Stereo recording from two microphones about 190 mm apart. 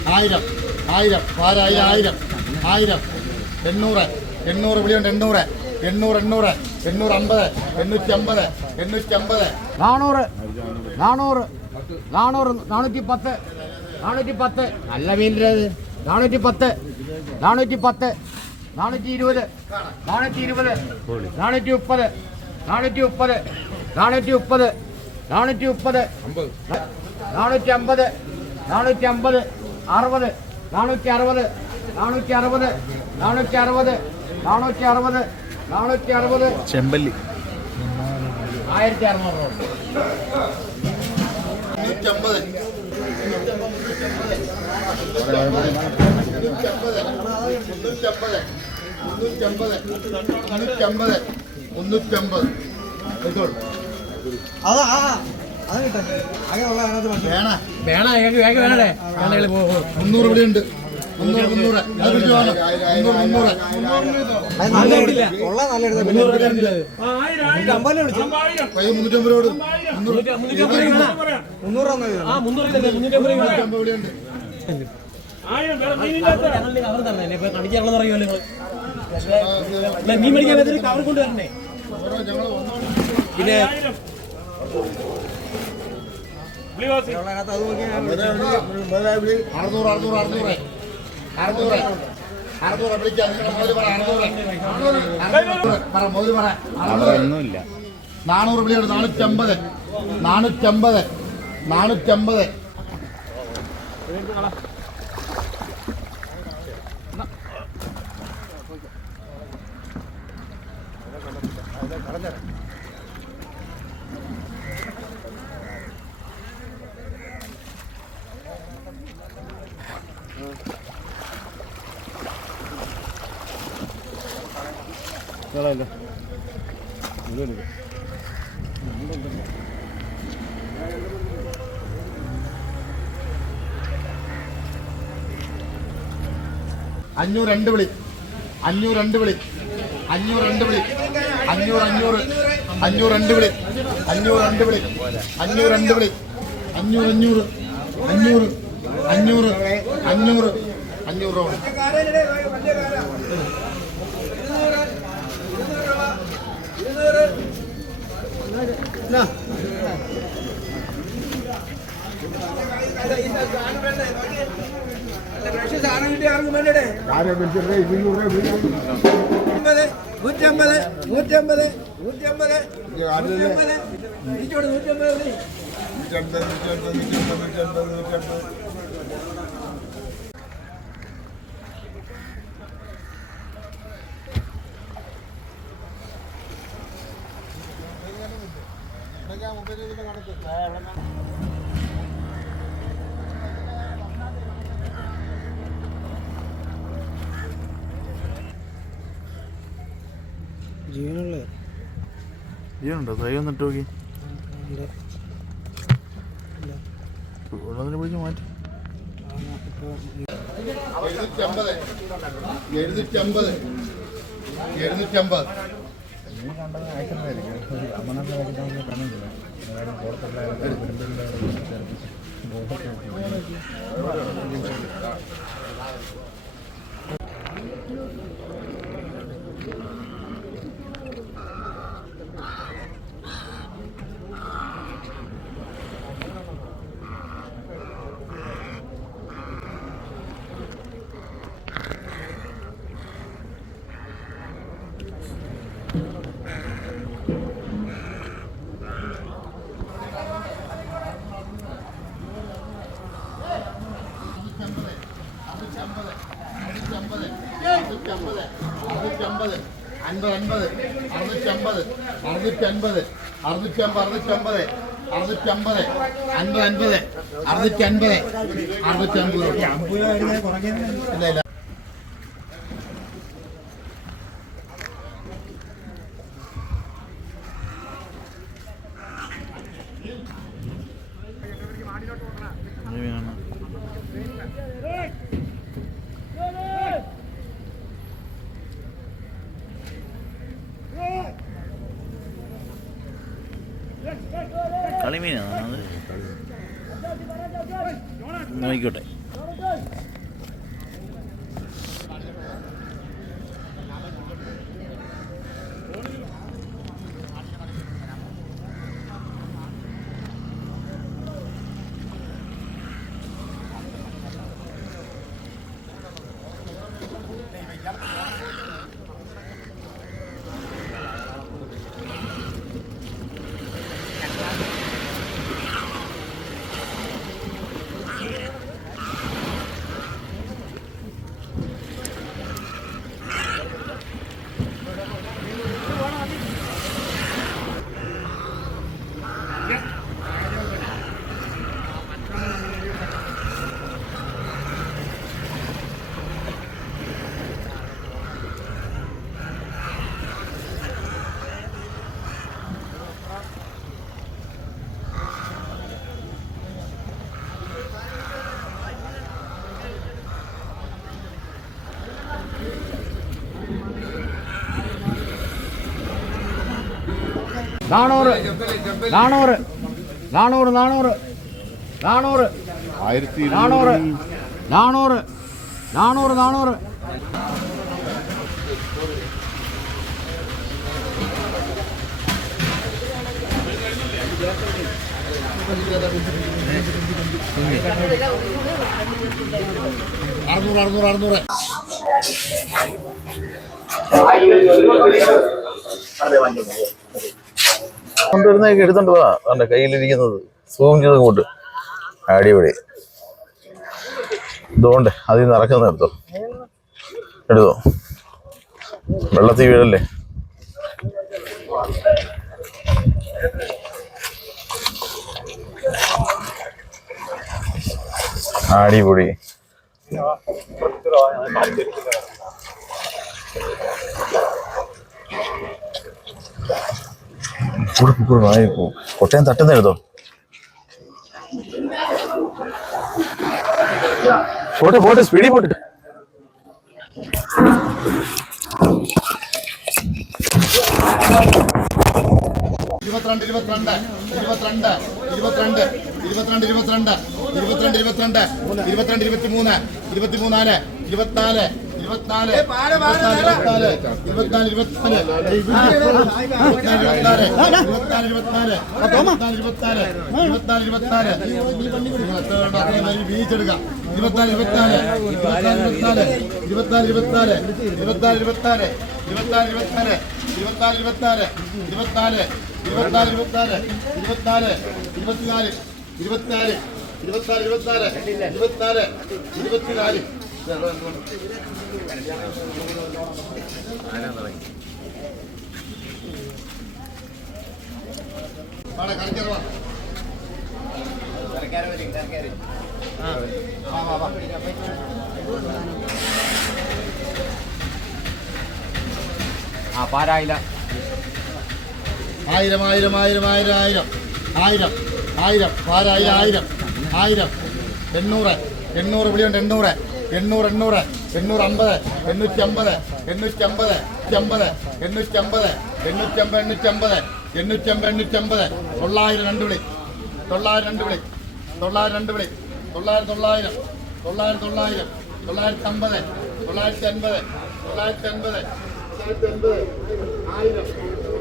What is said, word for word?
ആയിരം ആയിരം ആയിരം ആയിരം ആയിരം എണ്ണൂറ് എണ്ണൂറ് വിളിയുണ്ട് എണ്ണൂറ് എണ്ണൂറ് എണ്ണൂറ് എണ്ണൂറ് അമ്പത് എണ്ണൂറ്റി അമ്പത് എണ്ണൂറ്റി അമ്പത് നാനൂറ് നാനൂറ് നാനൂറ് നാനൂറ്റി പത്ത് നാനൂറ്റി പത്ത് നല്ല മീനിൻ്റെ നാനൂറ്റി പത്ത് നാനൂറ്റി പത്ത് നാനൂറ്റി ഇരുപത് നാനൂറ്റി ഇരുപത് നാനൂറ്റി മുപ്പത് നാനൂറ്റി മുപ്പത് നാനൂറ്റി മുപ്പത് നാനൂറ്റി മുപ്പത് നാനൂറ്റി അമ്പത് നാനൂറ്റി അമ്പത് അറുപത് നാനൂറ്റി അറുപത് നാനൂറ്റി അറുപത് നാനൂറ്റി അറുപത് നാനൂറ്റി അറുപത് നാനൂറ്റി അറുപത് ചെമ്പല്ലി ആയിരത്തി അറുന്നൂറ് നൂറ്റി അമ്പത് മുന്നൂറ്റമ്പത് അതാ മുന്നൂറ് ഇവിടെ ഉണ്ട് മുന്നൂറ് മുന്നൂറ് മുന്നൂറ് മുന്നൂറ്റമ്പത് മീൻ മേടിക്കാൻ കവർ കൊണ്ടുവരണേ പിന്നെ അറുന്നൂറ് അറുന്നൂറ് അറുന്നൂറ് അറുന്നൂറ് അറുന്നൂറ് വിളിക്കാം മുതൽ പറ അറുന്നൂറ് പറ മുതൽ പറ അറുന്നൂറ് നാനൂറ് വിളിയാണ് നാനൂറ്റമ്പത് നാനൂറ്റമ്പത് നാനൂറ്റമ്പത് ഇല്ല അഞ്ഞൂറ് രണ്ട് വിളി അഞ്ഞൂറ് രണ്ട് വിളി അഞ്ഞൂറ് രണ്ട് വിളി അഞ്ഞൂറ് അഞ്ഞൂറ് അഞ്ഞൂറ് രണ്ട് വിളി അഞ്ഞൂറ് രണ്ട് വിളി അഞ്ഞൂറ് രണ്ട് വിളി അഞ്ഞൂറ് അഞ്ഞൂറ് അഞ്ഞൂറ് അഞ്ഞൂറ് അഞ്ഞൂറ് അഞ്ഞൂറ് രൂപ നൂറ്റമ്പത് നൂറ്റമ്പത് നൂറ്റമ്പത് ജീവനുള്ള ജീവനുണ്ടോ തൈ വന്നിട്ട് നോക്കി ഉള്ളതിനെ പിടിച്ച് മാറ്റി എഴുന്നൂറ്റമ്പത് എഴുന്നൂറ്റമ്പത് എഴുന്നൂറ്റമ്പത് അമ്പത് അൻപത് അൻപത് അറുന്നൂറ്റമ്പത് അറുന്നൂറ്റമ്പത് അറുന്നൂറ്റമ്പത് അറുന്നൂറ്റമ്പത് അറുന്നൂറ്റമ്പത് അൻപത് അൻപത് അറുന്നൂറ്റമ്പത് അറുന്നൂറ്റമ്പത് ഇല്ല ഇല്ല കളിമീനാണ് അത്, നോക്കിക്കോട്ടെ. നാനൂറ് നാനൂറ് നാനൂറ് നാനൂറ് നാനൂറ് ആയിരത്തി നാനൂറ് നാനൂറ് നാനൂറ് നാനൂറ് അറുന്നൂറ് അറുന്നൂറ് അറുന്നൂറ് കൊണ്ടുവരുന്നതൊക്കെ എടുത്തോണ്ട് പോവാ. അവന്റെ കയ്യിലിരിക്കുന്നത് സൂം ചെയ്ത് കൂട്ട് അടിപൊളി. ഇതുകൊണ്ട് അതിൽ നിന്ന് ഇറക്കുന്ന എടുത്തോ എടുത്തോ വെള്ളത്തിൽ വീഴല്ലേ. അടിപൊളി. കൊട്ടയം തട്ടുന്ന എടുത്തോ. പോട്ടെ പോട്ടെ സ്പീഡിൽ പോട്ടെ. ഇരുപത്തിരണ്ട് ഇരുപത്തിരണ്ട് ഇരുപത്തിരണ്ട് ഇരുപത്തിരണ്ട് ഇരുപത്തിരണ്ട് ഇരുപത്തിരണ്ട് ഇരുപത്തിരണ്ട് ഇരുപത്തിരണ്ട് ഇരുപത്തിരണ്ട് ഇരുപത്തിമൂന്ന് ഇരുപത്തിമൂന്നാല് ഇരുപത്തിനാല് ഇരുപത്തിനാല് ഇരുപത്തിനാല് ഇരുപത്തിനാല് ഇരുപത്തിനാല് ഇരുപത്തിനാല് ഇരുപത്തിനാല് ഇരുപത്തിനാല് ഇരുപത്തിനാല് ബീച്ചെടുക്കാം. ഇരുപത്തിനാല് ഇരുപത്തിനാല് ഇരുപത്തിനാല് ഇരുപത്തിനാല് ഇരുപത്തിനാല് ഇരുപത്തിനാല് ഇരുപത്തിനാല് ഇരുപത്തിനാല് ഇരുപത്തിനാല് ഇരുപത്തിനാല് ഇരുപത്തിനാല് ഇരുപത്തിനാല് ഇരുപത്തിനാല് ഇരുപത്തിനാല് ഇരുപത്തിനാല് ഇരുപത്തിനാല് ഇരുപത്തിനാല് ഇരുപത്തിനാല് ഇരുപത്തിനാല് ഇരുപത്തിനാല് ഇരുപത്തിനാല് ആ പാരായില്ല. ആയിരം ആയിരം ആയിരം ആയിരം ആയിരം ആയിരം ആയിരം പാരായിരം ആയിരം ആയിരം എണ്ണൂറ് എണ്ണൂറ് വിളിയുണ്ട്. എണ്ണൂറ് എണ്ണൂറ് എണ്ണൂറ് എണ്ണൂറ് അമ്പത് എണ്ണൂറ്റി അമ്പത് എണ്ണൂറ്റി അമ്പത് അമ്പത് എണ്ണൂറ്റി അമ്പത് എണ്ണൂറ്റി അമ്പത് എണ്ണൂറ്റി അമ്പത് എണ്ണൂറ്റി അമ്പത് എണ്ണൂറ്റി അമ്പത് തൊള്ളായിരം രണ്ട് വിളി തൊള്ളായിരം രണ്ട് വിളി തൊള്ളായിരം രണ്ട് വിളി തൊള്ളായിരം തൊള്ളായിരം തൊള്ളായിരം തൊള്ളായിരം തൊള്ളായിരത്തി അമ്പത് തൊള്ളായിരത്തി അൻപത് തൊള്ളായിരത്തി അൻപത് തൊള്ളായിരത്തി അൻപത് ആയിരം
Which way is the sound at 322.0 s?
5° left (ahead or behind).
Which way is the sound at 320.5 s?
Centre (ahead or behind).